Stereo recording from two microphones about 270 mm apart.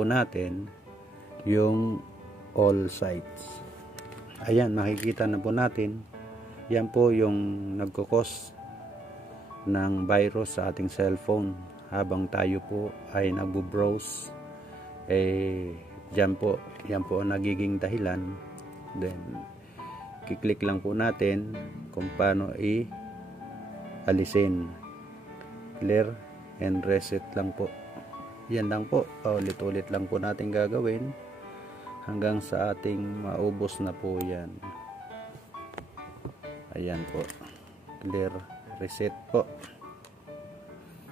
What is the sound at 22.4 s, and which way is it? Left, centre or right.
Speech, centre.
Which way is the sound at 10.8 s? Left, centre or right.
Centre.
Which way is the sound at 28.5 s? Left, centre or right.
Centre.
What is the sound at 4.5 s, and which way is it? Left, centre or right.
Speech, centre.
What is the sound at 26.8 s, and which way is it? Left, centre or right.
Speech, centre.